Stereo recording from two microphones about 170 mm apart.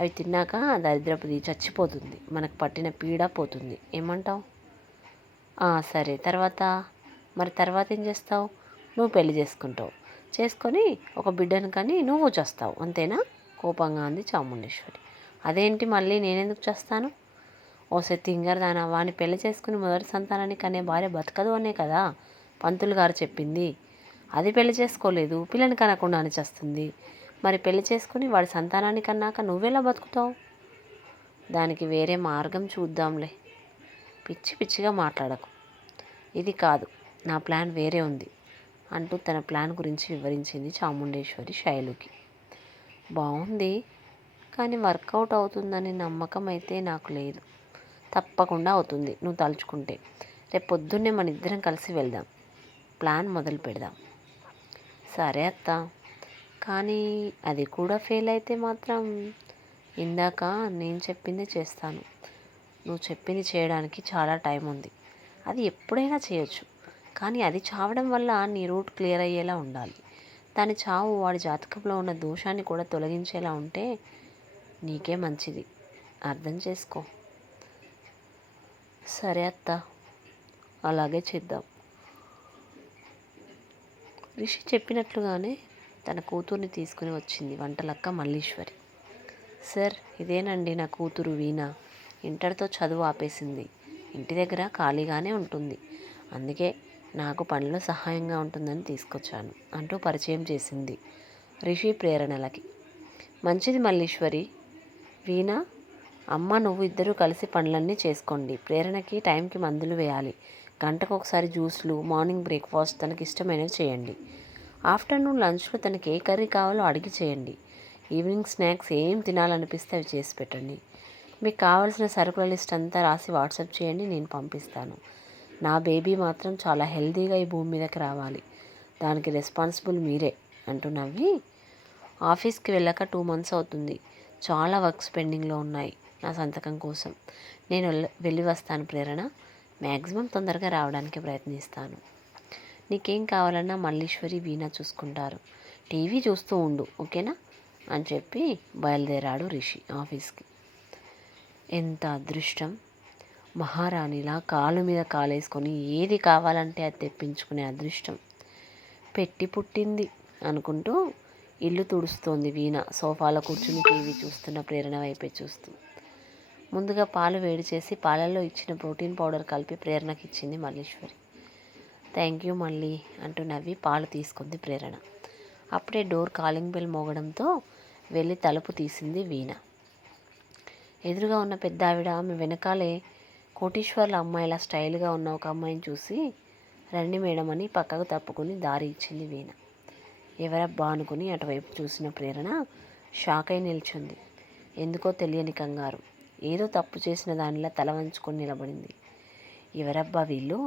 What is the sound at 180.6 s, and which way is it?
A woman's voice, 10° right (ahead or behind).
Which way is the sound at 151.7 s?
5° right (ahead or behind).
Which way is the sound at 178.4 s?
5° right (ahead or behind).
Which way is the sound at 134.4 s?
5° right (ahead or behind).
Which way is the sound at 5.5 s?
10° right (ahead or behind).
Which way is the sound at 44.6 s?
10° right (ahead or behind).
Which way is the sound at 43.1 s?
10° right (ahead or behind).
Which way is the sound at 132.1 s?
Centre (ahead or behind).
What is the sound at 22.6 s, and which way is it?
Speech, 10° right (ahead or behind).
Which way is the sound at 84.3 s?
10° right (ahead or behind).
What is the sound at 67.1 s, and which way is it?
Speech, 5° right (ahead or behind).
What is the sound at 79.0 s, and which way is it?
Speech, 15° right (ahead or behind).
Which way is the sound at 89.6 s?
5° right (ahead or behind).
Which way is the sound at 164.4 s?
10° right (ahead or behind).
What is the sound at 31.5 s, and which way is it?
A woman's voice, 10° right (ahead or behind).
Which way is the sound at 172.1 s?
10° right (ahead or behind).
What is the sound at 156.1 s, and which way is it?
A woman's voice, 5° right (ahead or behind).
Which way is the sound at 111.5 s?
15° right (ahead or behind).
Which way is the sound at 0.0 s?
10° right (ahead or behind).